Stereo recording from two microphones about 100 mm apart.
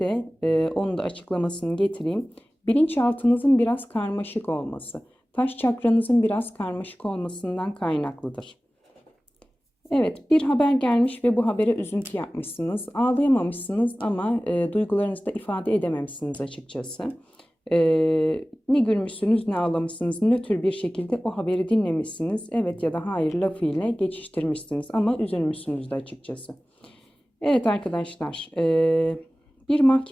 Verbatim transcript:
de e, onu da açıklamasını getireyim. Bilinçaltınızın biraz karmaşık olması, taş çakranızın biraz karmaşık olmasından kaynaklıdır. Evet, bir haber gelmiş ve bu habere üzüntü yapmışsınız. Ağlayamamışsınız ama e, duygularınızı da ifade edememişsiniz açıkçası. E, ne gülmüşsünüz ne ağlamışsınız. Nötr bir şekilde o haberi dinlemişsiniz. Evet ya da hayır lafı ile geçiştirmişsiniz ama üzülmüşsünüz de açıkçası. Evet arkadaşlar, e, bir mahkeme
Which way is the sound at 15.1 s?
15° left (ahead or behind).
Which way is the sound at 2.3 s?
15° left (ahead or behind).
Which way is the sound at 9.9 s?
10° left (ahead or behind).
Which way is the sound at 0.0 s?
10° left (ahead or behind).